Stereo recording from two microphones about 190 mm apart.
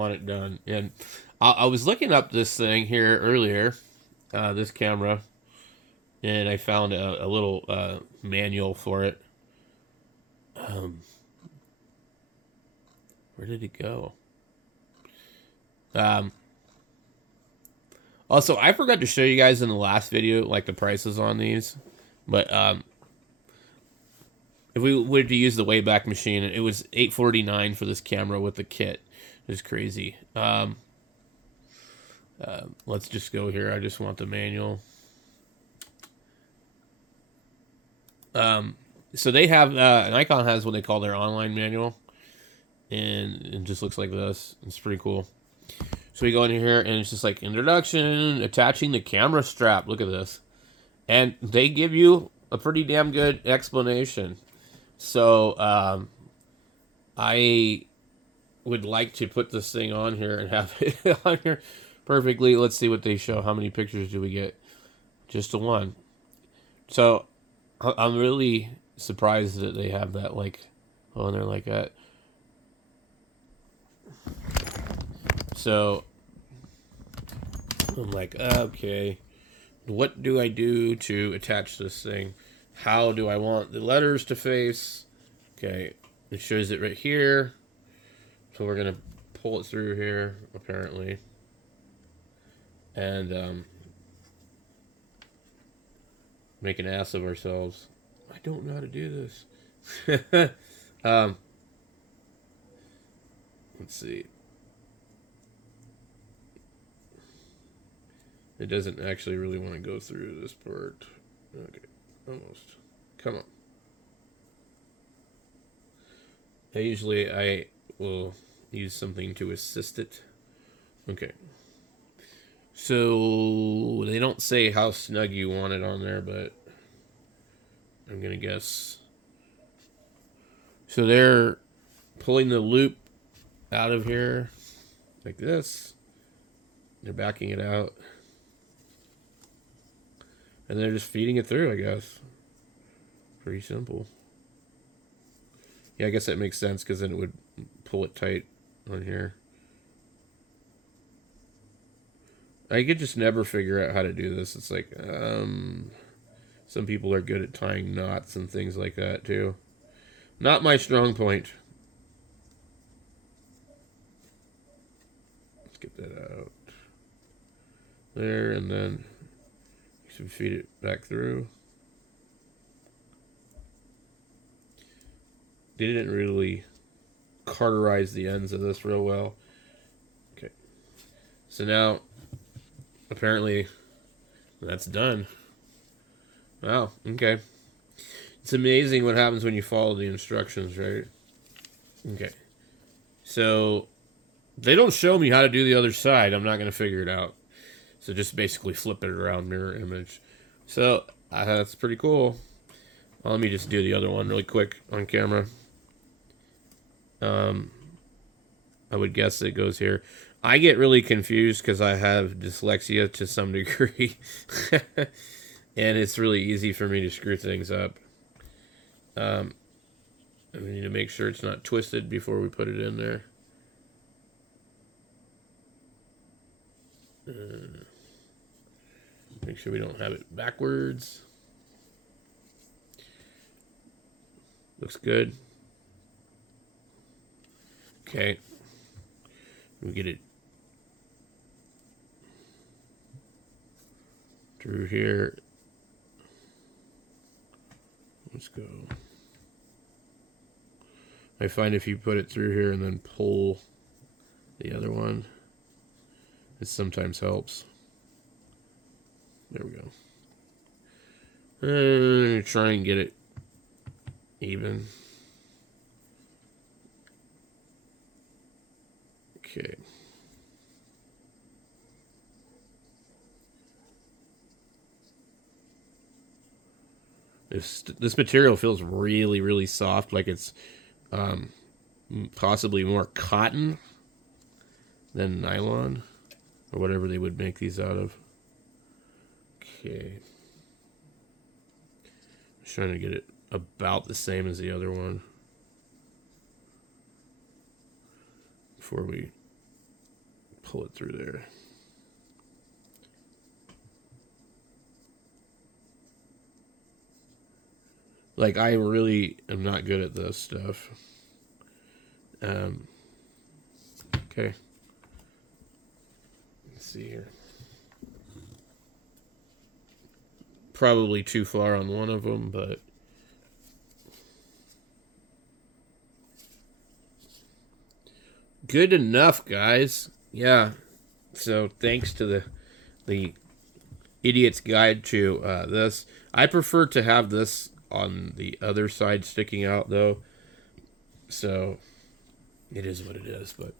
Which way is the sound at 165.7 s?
60° right (ahead or behind).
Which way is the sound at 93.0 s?
70° right (ahead or behind).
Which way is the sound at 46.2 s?
45° right (ahead or behind).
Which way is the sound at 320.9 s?
65° right (ahead or behind).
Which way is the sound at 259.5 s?
60° right (ahead or behind).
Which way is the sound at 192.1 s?
70° right (ahead or behind).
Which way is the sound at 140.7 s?
65° right (ahead or behind).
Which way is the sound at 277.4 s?
55° right (ahead or behind).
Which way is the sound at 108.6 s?
60° right (ahead or behind).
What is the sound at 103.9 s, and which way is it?
Speech, 65° right (ahead or behind).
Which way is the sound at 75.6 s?
25° right (ahead or behind).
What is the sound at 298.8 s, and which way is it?
Speech, 60° right (ahead or behind).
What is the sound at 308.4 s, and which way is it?
Speech, 50° right (ahead or behind).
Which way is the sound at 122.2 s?
65° right (ahead or behind).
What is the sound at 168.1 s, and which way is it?
Speech, 65° right (ahead or behind).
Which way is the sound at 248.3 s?
55° right (ahead or behind).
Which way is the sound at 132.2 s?
65° right (ahead or behind).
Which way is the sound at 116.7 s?
65° right (ahead or behind).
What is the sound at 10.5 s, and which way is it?
A man's voice, 45° right (ahead or behind).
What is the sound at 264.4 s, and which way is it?
Speech, 65° right (ahead or behind).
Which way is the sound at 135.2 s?
65° right (ahead or behind).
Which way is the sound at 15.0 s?
50° right (ahead or behind).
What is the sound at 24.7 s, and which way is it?
Speech, 50° right (ahead or behind).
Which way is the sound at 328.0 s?
55° right (ahead or behind).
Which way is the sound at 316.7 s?
70° right (ahead or behind).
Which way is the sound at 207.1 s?
65° right (ahead or behind).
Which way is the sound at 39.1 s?
45° right (ahead or behind).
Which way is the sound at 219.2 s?
70° right (ahead or behind).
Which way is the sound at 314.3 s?
60° right (ahead or behind).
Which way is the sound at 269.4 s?
60° right (ahead or behind).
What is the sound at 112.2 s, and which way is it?
Speech, 65° right (ahead or behind).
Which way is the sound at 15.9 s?
45° right (ahead or behind).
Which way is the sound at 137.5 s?
65° right (ahead or behind).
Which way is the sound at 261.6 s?
60° right (ahead or behind).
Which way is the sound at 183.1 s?
65° right (ahead or behind).